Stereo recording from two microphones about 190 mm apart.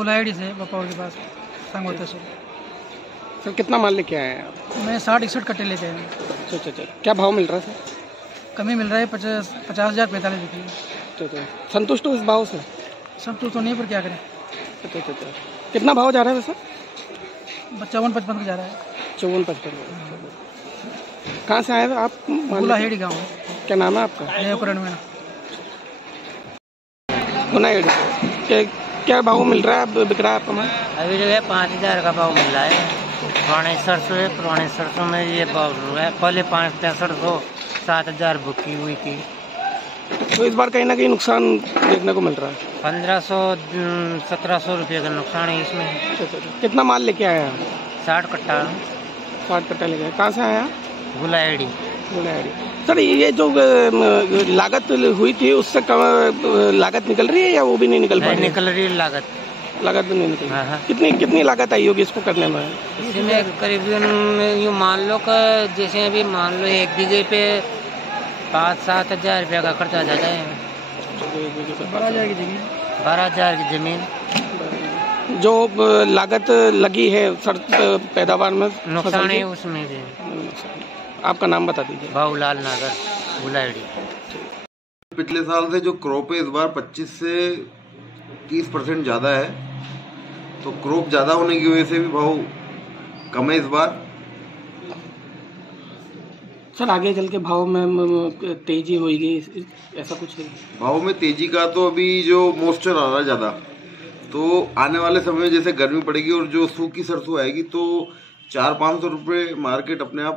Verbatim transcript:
ID से पापा के पास संगोता से। सर कितना माल लेके आए हैं आप? मैं साठ इकसठ कट्टे लेके आए हैं। अच्छा अच्छा अच्छा, क्या भाव मिल रहा है सर? कमी मिल रहा है पचास पचास हज़ार पैंतालीस रुपये। अच्छा अच्छा, संतुष्ट हो इस भाव से? संतुष्ट तो नहीं, पर क्या करें। अच्छा अच्छा अच्छा, कितना भाव जा रहा है वैसे? चौवन पचपन का जा रहा है। चौवन पचपन। कहाँ से आए हैं आप? बुलाहेड़ी गाँव। क्या नाम है आपका? में बुलाहेड़ी। क्या क्या भाव मिल रहा है, अब बिक रहा है आपका माल? अभी जो है पाँच हज़ार का भाव मिल रहा है। पुराने सरसों है, पुराने सरसों में ये भाव है। पहले पाँच पैंसठ सौ सात हज़ार बुकी हुई थी, तो इस बार कहीं ना कहीं नुकसान देखने को मिल रहा है। पंद्रह सौ सत्रह सौ रुपये का नुकसान है इसमें। कितना माल लेके आए हैं? साठ कट्टा। साठ कट्टा लेके आए। कहाँ से आए हैं? बुलाहेड़ी। बुलाहेड़ी। सर ये जो लागत हुई थी उससे कम लागत निकल रही है या वो भी नहीं निकल पा रही? निकल रही है लागत। लागत भी नहीं निकल रही। हाँ। कितनी कितनी लागत आई होगी इसको करने में? इसमें करीबन यूँ मान लो का जैसे अभी मान लो एक बीघे पे पाँच सात हज़ार रुपये का खर्चा जा जाए। बारह हज़ार की जमीन। बारह हज़ार की ज़मीन जो लागत लगी है सर पैदावार में नुकसान है उसमें भी। आपका नाम बता दीजिए। बाबूलाल नागर, बुलाहेड़ी। पिछले साल से जो क्रॉप है इस बार पच्चीस से तीस परसेंट ज़्यादा है, तो क्रॉप ज़्यादा होने की वजह से भी भाव कम है इस बार। सर आगे चल के भाव में तेजी होगी ऐसा कुछ है? भाव में तेजी का तो अभी जो मॉइस्चर आ रहा है ज़्यादा, तो आने वाले समय में जैसे गर्मी पड़ेगी और जो सूखी सरसों आएगी तो चार पाँच सौ रुपये मार्केट अपने आप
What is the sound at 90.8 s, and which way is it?
A man's voice, centre (ahead or behind).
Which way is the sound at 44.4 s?
5° left (ahead or behind).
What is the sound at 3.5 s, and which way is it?
A man's voice, centre (ahead or behind).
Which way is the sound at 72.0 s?
40° left (ahead or behind).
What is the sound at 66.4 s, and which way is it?
Speech, centre (ahead or behind).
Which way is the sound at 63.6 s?
5° left (ahead or behind).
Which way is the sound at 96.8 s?
10° right (ahead or behind).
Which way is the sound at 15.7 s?
5° right (ahead or behind).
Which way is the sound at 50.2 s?
Centre (ahead or behind).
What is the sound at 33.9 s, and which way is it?
Speech, 5° left (ahead or behind).